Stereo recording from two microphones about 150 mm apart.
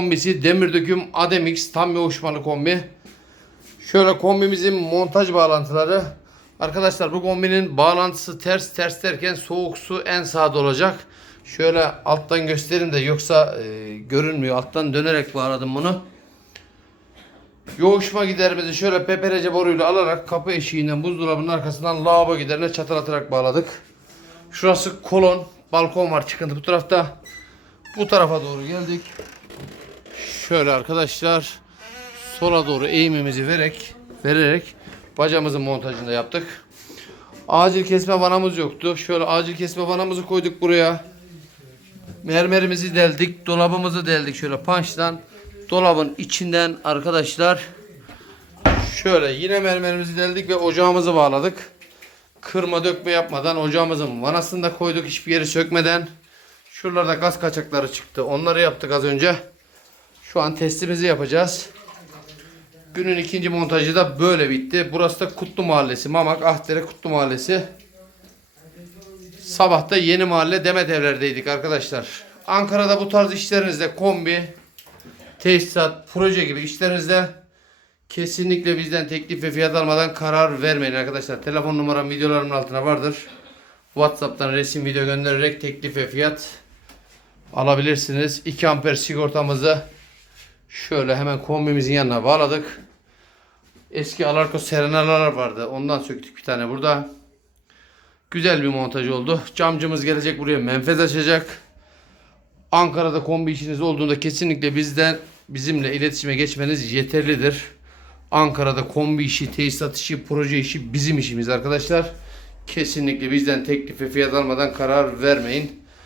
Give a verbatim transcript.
kombisi demir döküm Ademix tam bir uçmalı kombi. Şöyle kombimizin montaj bağlantıları. Arkadaşlar bu kombinin bağlantısı ters ters derken soğuk su en sağda olacak. Şöyle alttan göstereyim de yoksa e, görünmüyor. Alttan dönerek bağladım bunu. Yoğuşma giderimizi şöyle peperece boruyla alarak kapı eşiğinden buzdolabının arkasından lavabo giderine çatalatarak bağladık. Şurası kolon, balkon var çıkıntı bu tarafta. Bu tarafa doğru geldik. Şöyle arkadaşlar sola doğru eğimimizi vererek, vererek bacamızın montajını da yaptık. Acil kesme vanamız yoktu. Şöyle acil kesme vanamızı koyduk buraya. Mermerimizi deldik, dolabımızı deldik şöyle punch'tan. Dolabın içinden arkadaşlar şöyle yine mermerimizi deldik ve ocağımızı bağladık. Kırma dökme yapmadan ocağımızın vanasını da koyduk hiçbir yeri sökmeden. Şuralarda gaz kaçakları çıktı. Onları yaptık az önce. Şu an testimizi yapacağız. Günün ikinci montajı da böyle bitti. Burası da Kutlu Mahallesi. Mamak Ahdere Kutlu Mahallesi. Sabah da Yeni Mahalle Demet Evler'deydik arkadaşlar. Ankara'da bu tarz işlerinizde kombi, tesisat, proje gibi işlerinizde kesinlikle bizden teklif ve fiyat almadan karar vermeyin arkadaşlar. Telefon numaram videolarımın altına vardır. WhatsApp'tan resim video göndererek teklif ve fiyat alabilirsiniz. iki amper sigortamızı şöyle hemen kombimizin yanına bağladık. Eski Alarko Serenalar vardı. Ondan söktük bir tane burada. Güzel bir montaj oldu. Camcımız gelecek buraya menfez açacak. Ankara'da kombi işiniz olduğunda kesinlikle bizden bizimle iletişime geçmeniz yeterlidir. Ankara'da kombi işi, tesisat işi, proje işi bizim işimiz arkadaşlar. Kesinlikle bizden teklif ve fiyat almadan karar vermeyin.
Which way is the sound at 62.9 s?
10° right (ahead or behind).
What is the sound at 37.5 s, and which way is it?
A man's voice, 15° left (ahead or behind).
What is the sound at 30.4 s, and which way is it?
Speech, 35° right (ahead or behind).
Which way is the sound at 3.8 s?
30° left (ahead or behind).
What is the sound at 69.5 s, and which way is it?
A man's voice, centre (ahead or behind).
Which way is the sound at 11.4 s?
20° left (ahead or behind).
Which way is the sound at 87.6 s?
5° left (ahead or behind).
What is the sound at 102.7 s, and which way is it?
A man's voice, centre (ahead or behind).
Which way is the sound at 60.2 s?
15° left (ahead or behind).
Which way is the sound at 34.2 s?
25° right (ahead or behind).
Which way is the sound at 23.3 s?
20° left (ahead or behind).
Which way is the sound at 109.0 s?
5° left (ahead or behind).